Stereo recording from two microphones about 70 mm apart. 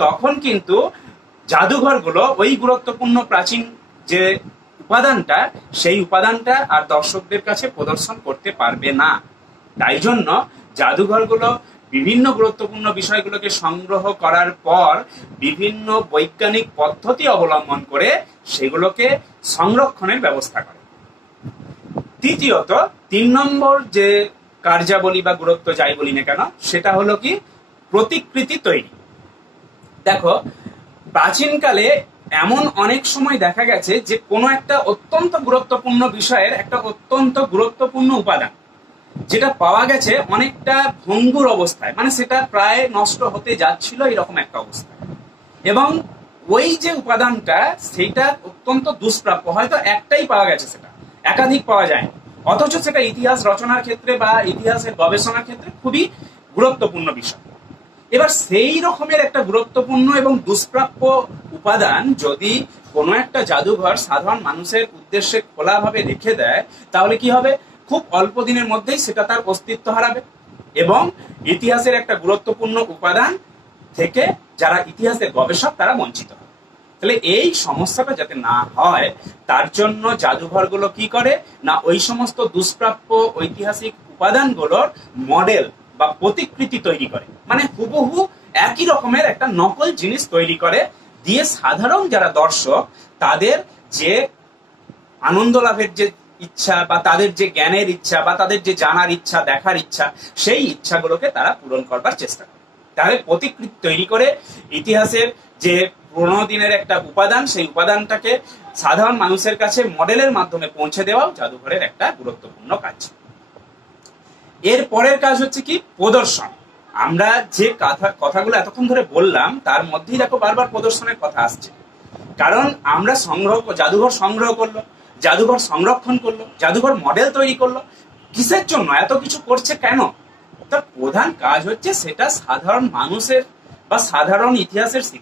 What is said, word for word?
তখন কিন্তু জাদুঘরগুলো ওই গুরুত্বপূর্ণ প্রাচীন যে উপাদানটা সেই উপাদানটা আর দর্শকদের কাছে প্রদর্শন করতে পারবে না। তাই জন্য জাদুঘরগুলো বিভিন্ন গুরুত্বপূর্ণ বিষয়গুলোকে সংগ্রহ করার পর বিভিন্ন বৈজ্ঞানিক পদ্ধতি অবলম্বন করে সেগুলোকে সংরক্ষণের ব্যবস্থা করে। তৃতীয়ত, তিন নম্বর যে কার্যাবলী বা গুরুত্ব যাই বলি না কেন, সেটা হলো কি প্রতিকৃতি তৈরি। দেখো, প্রাচীনকালে এমন অনেক সময় দেখা গেছে যে কোনো একটা অত্যন্ত গুরুত্বপূর্ণ বিষয়ের একটা অত্যন্ত গুরুত্বপূর্ণ উপাদান যেটা পাওয়া গেছে অনেকটা ভঙ্গুর অবস্থায়, মানে সেটা প্রায় নষ্ট হতে যাচ্ছিল এরকম একটা অবস্থা, এবং ওই যে উপাদানটা সেটা অত্যন্ত দুষ্প্রাপ্য, হয়তো একটাই পাওয়া গেছে, সেটা একাধিক পাওয়া যায়, অথচ সেটা ইতিহাস রচনার ক্ষেত্রে বা ইতিহাসের গবেষণার ক্ষেত্রে খুবই গুরুত্বপূর্ণ বিষয়। এবার সেই রকমের একটা গুরুত্বপূর্ণ এবং দুষ্প্রাপ্য উপাদান যদি কোনো একটা জাদুঘর সাধারণ মানুষের উদ্দেশ্যে খোলাভাবে রেখে দেয়, তাহলে কি হবে, খুব অল্প দিনের মধ্যেই সেটা তার অস্তিত্ব হারাবে এবং ইতিহাসের একটা গুরুত্বপূর্ণ উপাদান থেকে যারা ইতিহাসের গবেষক তারা বঞ্চিত হবে। তাহলে এই সমস্যাটা যাতে না হয় তার জন্য জাদুঘরগুলো কি করে না, ওই সমস্ত দুষ্প্রাপ্য ঐতিহাসিক উপাদানগুলোর মডেল বা প্রতিকৃতি তৈরি করে, মানে হুবহু একই রকমের একটা নকল জিনিস তৈরি করে দিয়ে সাধারণ যারা দর্শক তাদের যে আনন্দ লাভের যে ইচ্ছা বা তাদের যে জ্ঞানের ইচ্ছা বা তাদের যে জানার ইচ্ছা, দেখার ইচ্ছা, সেই ইচ্ছাগুলোকে তারা পূরণ করবার চেষ্টা করে। তাহলে প্রতিকৃতি তৈরি করে ইতিহাসের যে পুরোনো দিনের একটা উপাদান, সেই উপাদানটাকে সাধারণ মানুষের কাছে মডেলের মাধ্যমে পৌঁছে দেওয়াও জাদুঘরের একটা গুরুত্বপূর্ণ কাজ। এর পরের কাজ হচ্ছে কি প্রদর্শন। আমরা যে কথা কথাগুলো এতক্ষণ ধরে বললাম তার মধ্যেই দেখো বারবার প্রদর্শনের কথা আসছে, কারণ আমরা সংগ্রহ জাদুঘর সংগ্রহ করলো, জাদুঘর সংরক্ষণ করলো, জাদুঘর মডেল তৈরি করলো, কিসের জন্য এত কিছু করছে কেন? তার প্রধান কাজ হচ্ছে সেটা সাধারণ মানুষের বা সাধারণ ইতিহাসের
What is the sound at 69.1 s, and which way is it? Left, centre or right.
Speech, right.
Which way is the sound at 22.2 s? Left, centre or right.
Right.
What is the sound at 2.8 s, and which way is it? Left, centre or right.
Speech, centre.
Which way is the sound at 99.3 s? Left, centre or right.
Right.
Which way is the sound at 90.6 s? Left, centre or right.
Right.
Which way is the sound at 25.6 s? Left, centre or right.
Right.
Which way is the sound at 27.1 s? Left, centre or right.
Centre.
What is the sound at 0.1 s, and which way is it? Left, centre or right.
Speech, right.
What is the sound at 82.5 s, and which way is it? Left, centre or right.
Speech, right.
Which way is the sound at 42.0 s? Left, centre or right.
Right.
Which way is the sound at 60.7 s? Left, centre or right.
Right.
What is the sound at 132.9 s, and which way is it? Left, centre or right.
A man's voice, centre.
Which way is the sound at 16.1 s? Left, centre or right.
Right.